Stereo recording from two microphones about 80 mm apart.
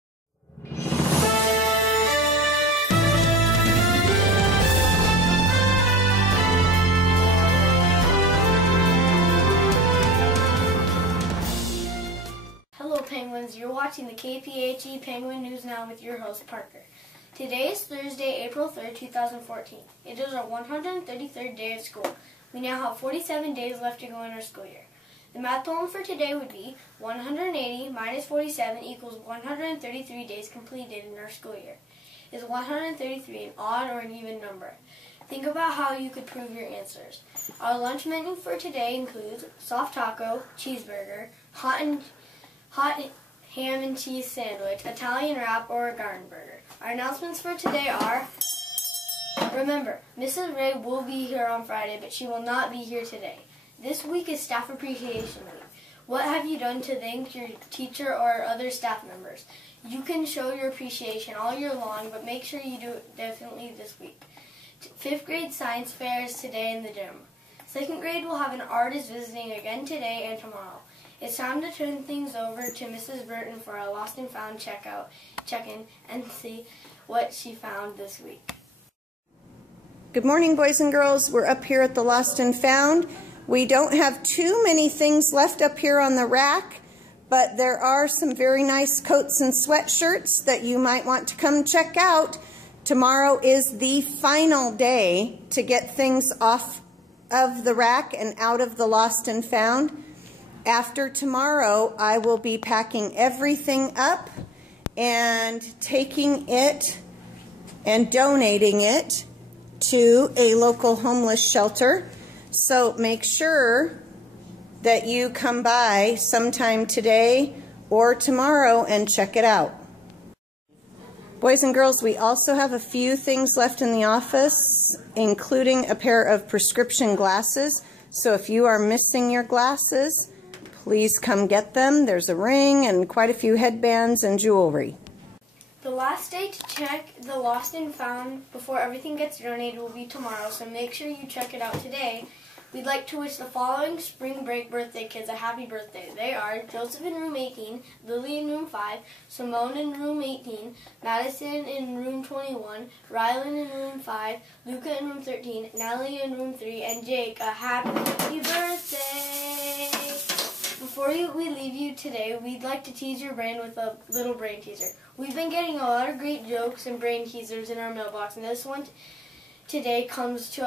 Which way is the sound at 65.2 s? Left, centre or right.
Centre.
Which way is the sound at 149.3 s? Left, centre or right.
Centre.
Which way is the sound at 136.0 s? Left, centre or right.
Centre.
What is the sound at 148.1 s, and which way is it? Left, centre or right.
Speech, centre.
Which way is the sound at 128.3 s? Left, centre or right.
Centre.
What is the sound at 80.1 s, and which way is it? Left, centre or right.
A woman's voice, right.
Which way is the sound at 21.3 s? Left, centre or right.
Centre.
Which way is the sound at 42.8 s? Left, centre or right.
Centre.